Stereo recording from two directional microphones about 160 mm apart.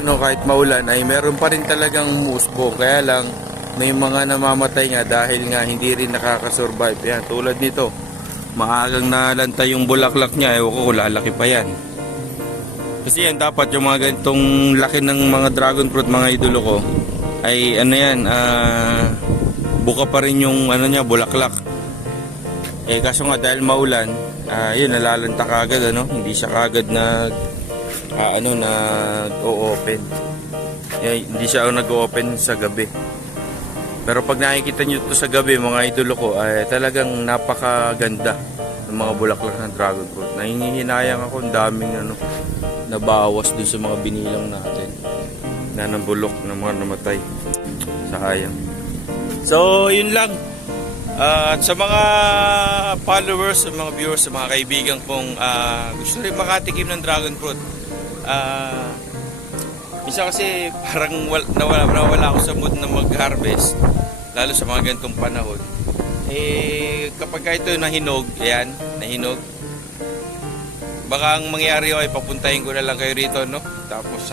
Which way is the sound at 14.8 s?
30° left (ahead or behind).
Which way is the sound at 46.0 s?
Centre (ahead or behind).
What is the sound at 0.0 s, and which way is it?
A man's voice, 20° left (ahead or behind).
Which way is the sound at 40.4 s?
5° left (ahead or behind).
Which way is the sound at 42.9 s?
30° left (ahead or behind).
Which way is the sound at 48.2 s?
15° left (ahead or behind).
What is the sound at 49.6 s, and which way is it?
Speech, 35° left (ahead or behind).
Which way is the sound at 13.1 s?
40° left (ahead or behind).